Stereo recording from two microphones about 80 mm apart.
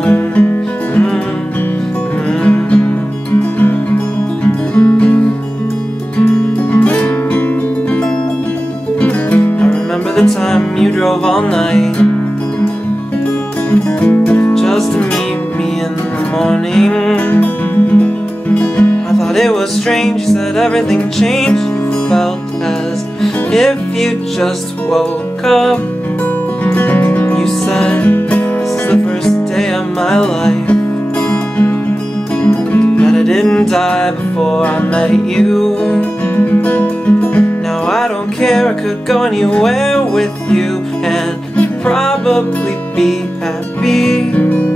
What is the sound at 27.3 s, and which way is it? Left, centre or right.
Music, centre.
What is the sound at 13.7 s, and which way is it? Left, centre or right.
Music, left.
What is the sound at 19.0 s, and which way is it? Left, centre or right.
Music, centre.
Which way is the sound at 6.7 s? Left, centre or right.
Centre.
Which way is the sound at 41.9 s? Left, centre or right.
Centre.